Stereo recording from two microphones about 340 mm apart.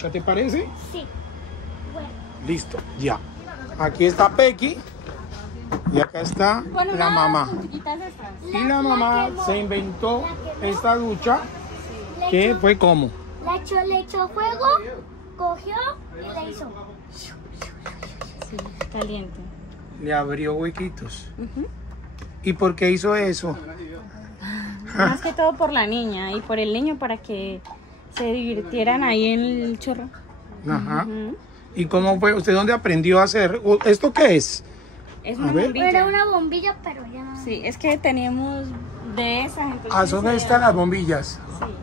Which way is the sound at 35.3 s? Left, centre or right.
Left.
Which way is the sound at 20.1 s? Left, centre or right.
Centre.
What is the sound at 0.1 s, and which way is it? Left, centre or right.
Speech, left.